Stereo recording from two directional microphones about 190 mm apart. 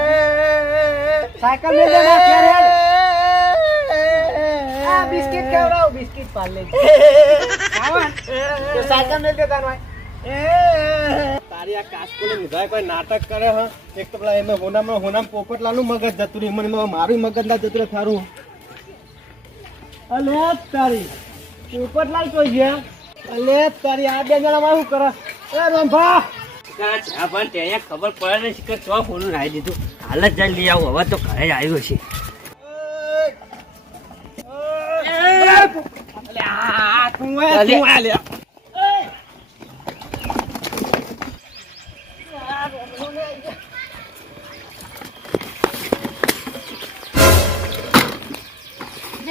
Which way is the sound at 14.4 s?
10° right (ahead or behind).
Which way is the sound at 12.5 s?
40° right (ahead or behind).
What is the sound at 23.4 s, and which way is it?
Speech, 10° right (ahead or behind).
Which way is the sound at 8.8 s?
10° right (ahead or behind).